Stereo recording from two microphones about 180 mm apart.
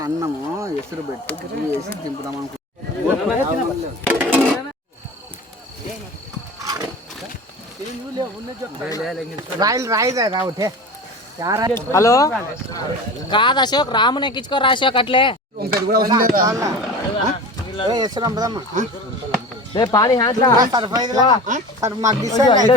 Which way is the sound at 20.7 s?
25° right (ahead or behind).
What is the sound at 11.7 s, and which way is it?
Speech, 15° left (ahead or behind).